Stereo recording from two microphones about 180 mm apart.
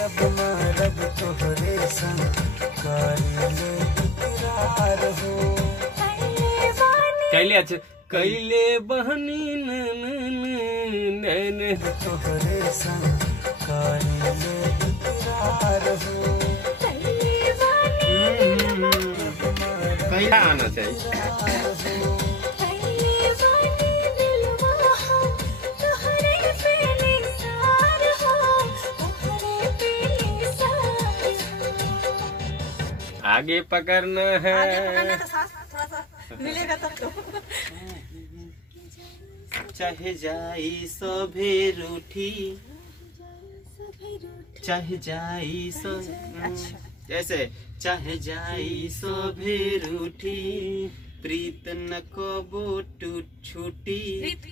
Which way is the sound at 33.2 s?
40° right (ahead or behind).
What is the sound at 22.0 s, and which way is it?
Music of bollywood, 70° left (ahead or behind).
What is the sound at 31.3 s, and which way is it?
Music, 55° left (ahead or behind).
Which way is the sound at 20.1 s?
55° right (ahead or behind).